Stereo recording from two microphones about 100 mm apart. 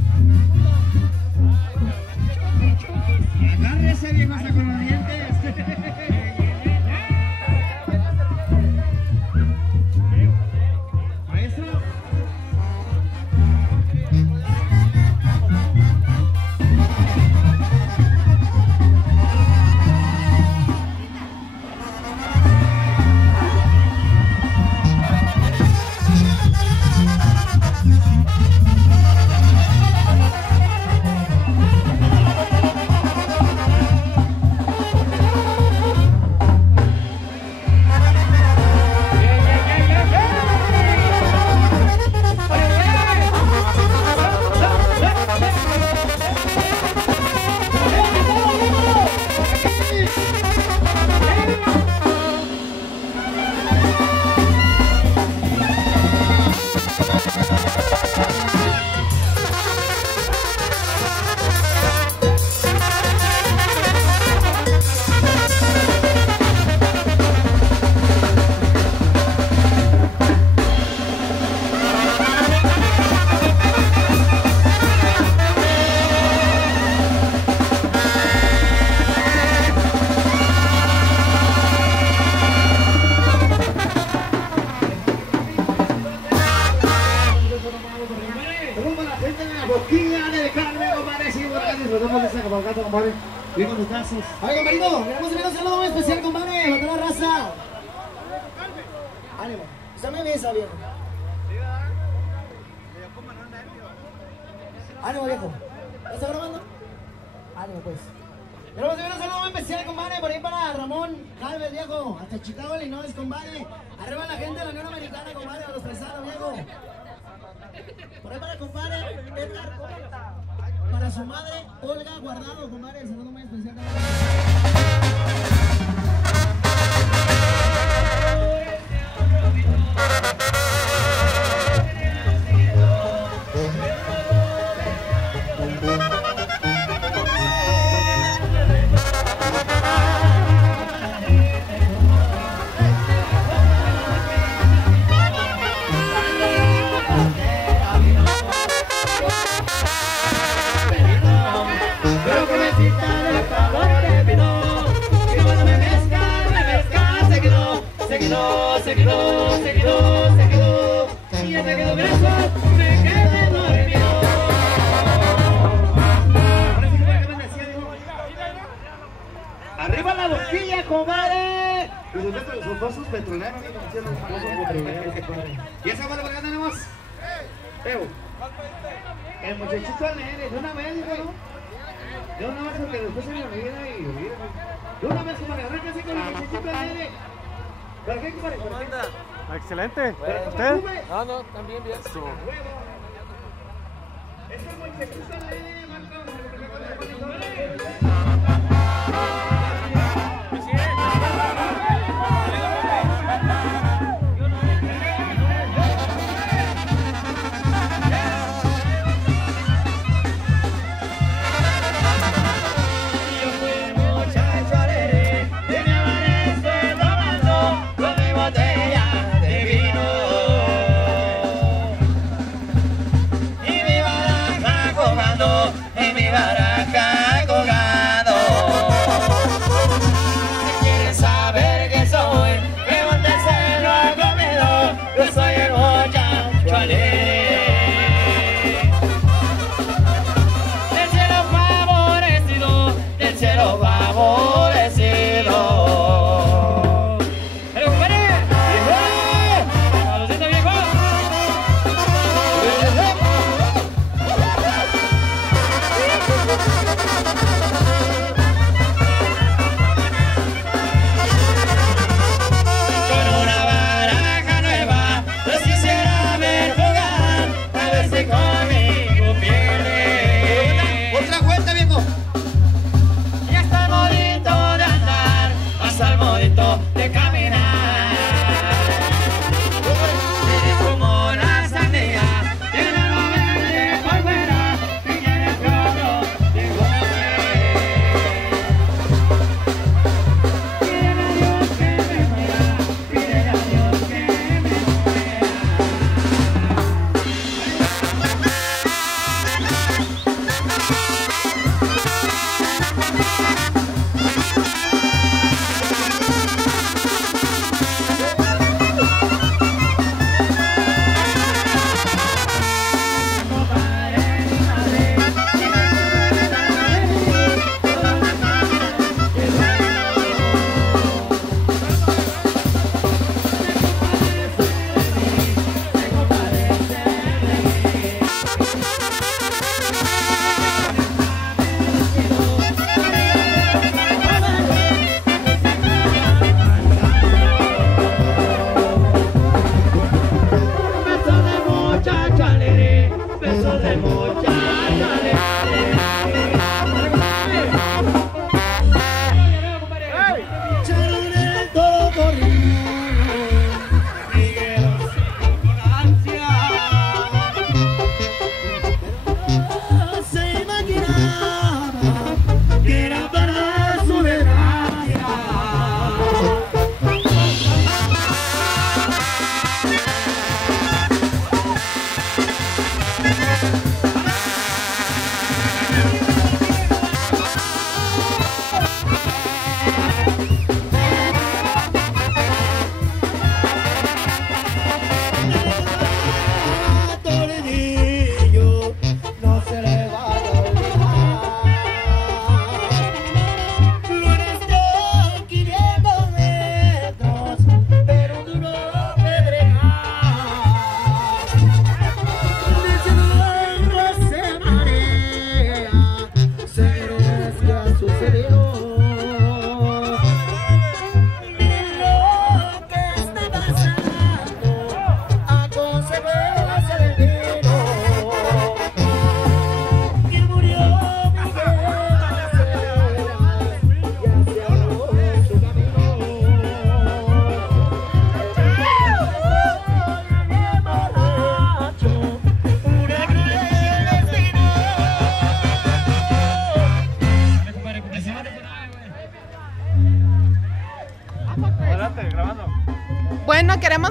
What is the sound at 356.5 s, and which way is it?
Music, 70° left (ahead or behind).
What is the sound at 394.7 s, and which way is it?
Music, 15° left (ahead or behind).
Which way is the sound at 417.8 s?
20° left (ahead or behind).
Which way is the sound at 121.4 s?
25° left (ahead or behind).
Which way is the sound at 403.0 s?
25° left (ahead or behind).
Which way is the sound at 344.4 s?
10° left (ahead or behind).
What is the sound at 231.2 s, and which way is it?
Music, 50° left (ahead or behind).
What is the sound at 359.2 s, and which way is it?
Music, 5° left (ahead or behind).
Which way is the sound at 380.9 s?
20° left (ahead or behind).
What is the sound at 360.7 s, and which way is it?
Music, 5° left (ahead or behind).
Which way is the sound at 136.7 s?
35° left (ahead or behind).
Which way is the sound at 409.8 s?
40° left (ahead or behind).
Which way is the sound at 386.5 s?
55° left (ahead or behind).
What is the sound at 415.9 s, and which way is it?
Music, 20° left (ahead or behind).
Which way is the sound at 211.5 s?
Centre (ahead or behind).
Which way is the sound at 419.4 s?
65° left (ahead or behind).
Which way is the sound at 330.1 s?
Centre (ahead or behind).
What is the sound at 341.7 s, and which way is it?
Music, 5° left (ahead or behind).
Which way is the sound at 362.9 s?
5° left (ahead or behind).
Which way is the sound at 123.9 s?
Centre (ahead or behind).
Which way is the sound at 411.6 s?
25° left (ahead or behind).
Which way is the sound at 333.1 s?
15° left (ahead or behind).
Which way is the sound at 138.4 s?
10° left (ahead or behind).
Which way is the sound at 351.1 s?
10° left (ahead or behind).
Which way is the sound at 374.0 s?
Centre (ahead or behind).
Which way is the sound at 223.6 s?
5° right (ahead or behind).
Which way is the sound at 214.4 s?
5° right (ahead or behind).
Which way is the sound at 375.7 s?
5° left (ahead or behind).